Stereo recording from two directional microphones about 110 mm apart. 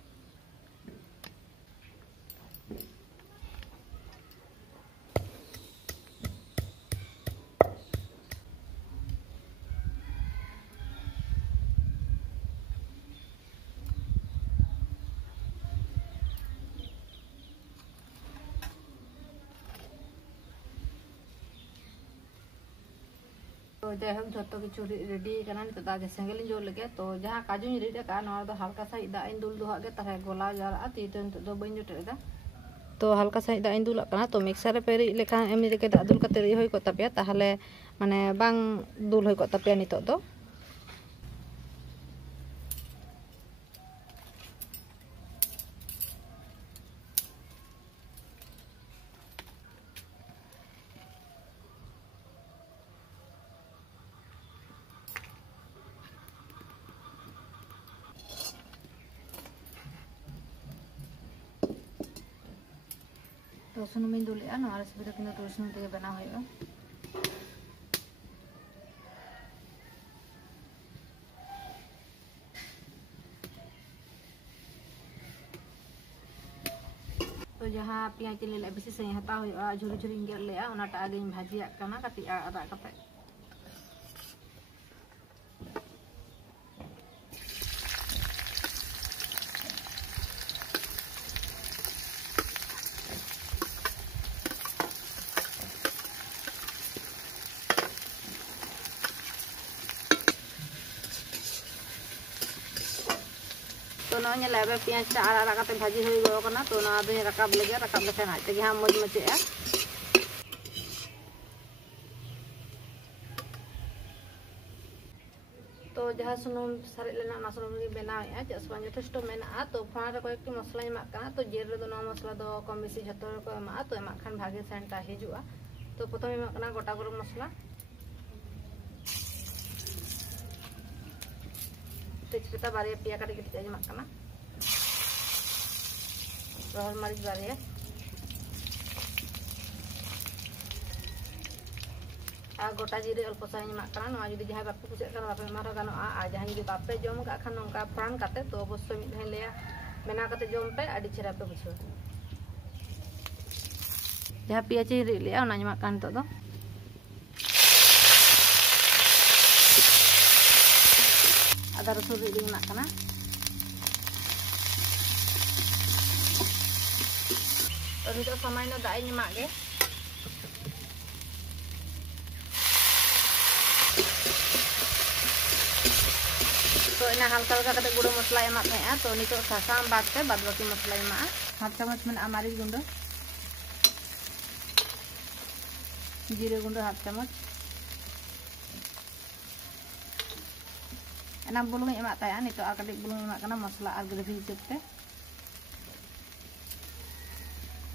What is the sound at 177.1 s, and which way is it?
Frying, centre (ahead or behind).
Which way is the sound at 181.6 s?
25° right (ahead or behind).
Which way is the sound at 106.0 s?
10° right (ahead or behind).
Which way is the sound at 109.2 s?
20° right (ahead or behind).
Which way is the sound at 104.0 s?
20° right (ahead or behind).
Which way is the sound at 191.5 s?
15° right (ahead or behind).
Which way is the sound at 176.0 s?
Centre (ahead or behind).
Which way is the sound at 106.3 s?
20° right (ahead or behind).